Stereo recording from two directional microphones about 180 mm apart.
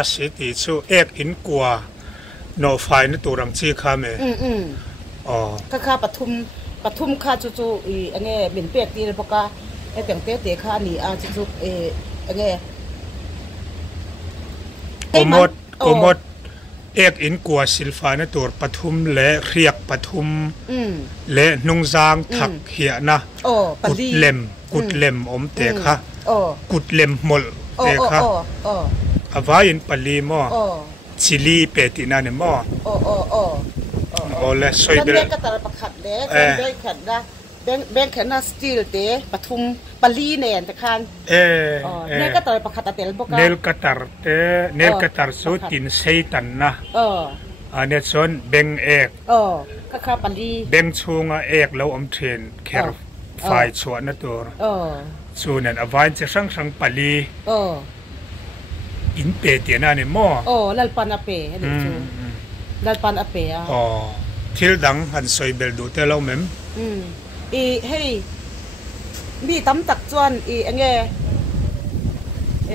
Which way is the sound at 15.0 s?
Centre (ahead or behind).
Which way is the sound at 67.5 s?
Centre (ahead or behind).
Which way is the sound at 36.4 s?
Centre (ahead or behind).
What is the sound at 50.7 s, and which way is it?
A woman's voice, 5° right (ahead or behind).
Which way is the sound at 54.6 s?
5° right (ahead or behind).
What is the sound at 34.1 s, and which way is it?
Speech, 5° right (ahead or behind).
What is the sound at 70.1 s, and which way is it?
Speech, 5° right (ahead or behind).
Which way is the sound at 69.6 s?
15° right (ahead or behind).